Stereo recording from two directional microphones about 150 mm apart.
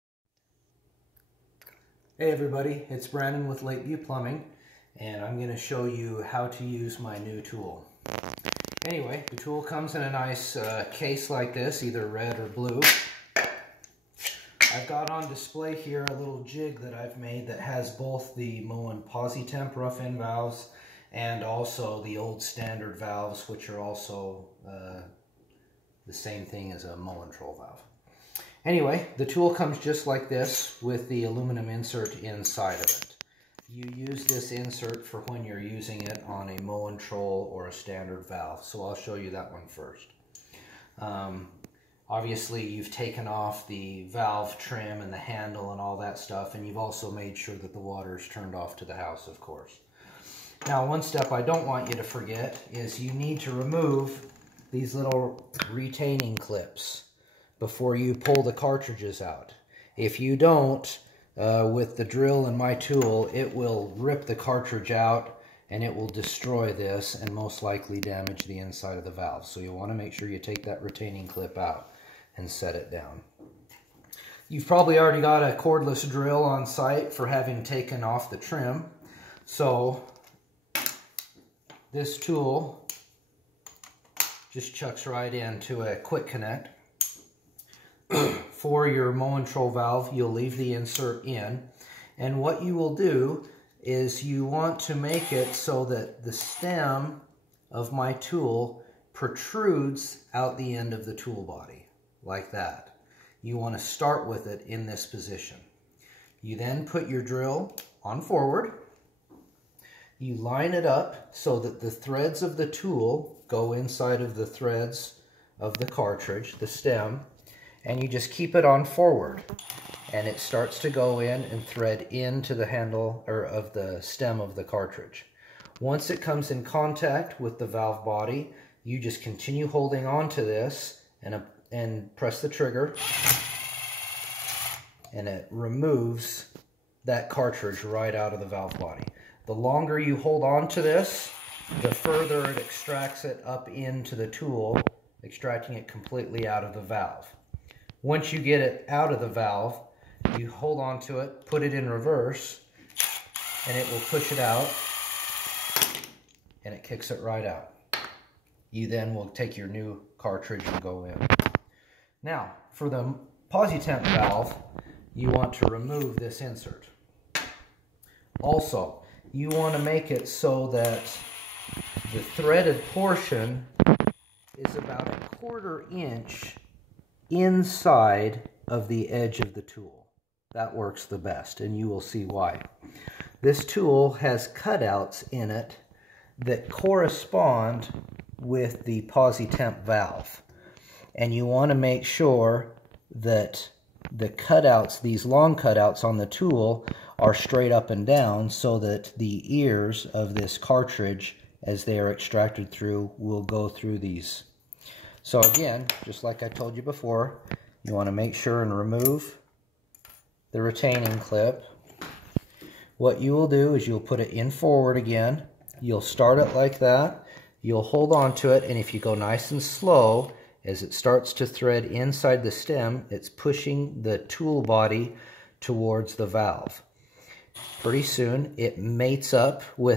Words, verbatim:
Hey everybody, it's Brandon with Lakeview Plumbing, and I'm going to show you how to use my new tool. Anyway, the tool comes in a nice uh, case like this, either red or blue. I've got on display here a little jig that I've made that has both the Moen PosiTemp rough-in valves and also the old standard valves, which are also uh, the same thing as a Moen troll valve. Anyway, the tool comes just like this with the aluminum insert inside of it. You use this insert for when you're using it on a Moen troll or a standard valve, so I'll show you that one first. Um, obviously you've taken off the valve trim and the handle and all that stuff, and you've also made sure that the water is turned off to the house, of course. Now, one step I don't want you to forget is you need to remove these little retaining clips before you pull the cartridges out. If you don't, uh, with the drill and my tool, it will rip the cartridge out and it will destroy this and most likely damage the inside of the valve. So you want to make sure you take that retaining clip out and set it down. You've probably already got a cordless drill on site for having taken off the trim. So this tool just chucks right into a quick connect. For your Moen troll valve, you'll leave the insert in, and what you will do is you want to make it so that the stem of my tool protrudes out the end of the tool body, like that. You want to start with it in this position. You then put your drill on forward. You line it up so that the threads of the tool go inside of the threads of the cartridge, the stem, and you just keep it on forward, and it starts to go in and thread into the handle or of the stem of the cartridge. Once it comes in contact with the valve body, you just continue holding on to this and, uh, and press the trigger, and it removes that cartridge right out of the valve body. The longer you hold on to this, the further it extracts it up into the tool, extracting it completely out of the valve. Once you get it out of the valve, you hold on to it, put it in reverse, and it will push it out, and it kicks it right out. You then will take your new cartridge and go in. Now, for the PosiTemp valve, you want to remove this insert. Also, you want to make it so that the threaded portion is about a quarter inch inside of the edge of the tool. That works the best, and you will see why. This tool has cutouts in it that correspond with the PosiTemp valve, and you want to make sure that the cutouts, these long cutouts on the tool, are straight up and down so that the ears of this cartridge, as they are extracted through, will go through these. So again, just like I told you before, you want to make sure and remove the retaining clip. What you will do is you'll put it in forward again. You'll start it like that. You'll hold on to it, and if you go nice and slow, as it starts to thread inside the stem, it's pushing the tool body towards the valve. Pretty soon it mates up with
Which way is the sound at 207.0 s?
25° left (ahead or behind).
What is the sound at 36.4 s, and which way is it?
Speech, 10° left (ahead or behind).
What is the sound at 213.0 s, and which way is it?
Speech, 40° left (ahead or behind).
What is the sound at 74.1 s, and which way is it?
Speech, 30° left (ahead or behind).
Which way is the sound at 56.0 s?
35° left (ahead or behind).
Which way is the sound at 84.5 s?
10° left (ahead or behind).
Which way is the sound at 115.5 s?
20° left (ahead or behind).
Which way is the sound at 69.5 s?
40° left (ahead or behind).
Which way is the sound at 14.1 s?
Centre (ahead or behind).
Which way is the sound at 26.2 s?
15° left (ahead or behind).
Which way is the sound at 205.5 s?
40° left (ahead or behind).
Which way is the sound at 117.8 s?
10° left (ahead or behind).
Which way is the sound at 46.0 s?
15° left (ahead or behind).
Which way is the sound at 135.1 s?
20° left (ahead or behind).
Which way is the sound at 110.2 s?
10° left (ahead or behind).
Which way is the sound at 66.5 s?
45° left (ahead or behind).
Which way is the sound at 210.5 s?
30° left (ahead or behind).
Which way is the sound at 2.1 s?
10° left (ahead or behind).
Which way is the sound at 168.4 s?
15° left (ahead or behind).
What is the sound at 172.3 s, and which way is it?
Speech, 15° left (ahead or behind).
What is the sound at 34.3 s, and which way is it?
Speech, 5° left (ahead or behind).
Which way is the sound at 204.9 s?
50° left (ahead or behind).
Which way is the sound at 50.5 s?
5° right (ahead or behind).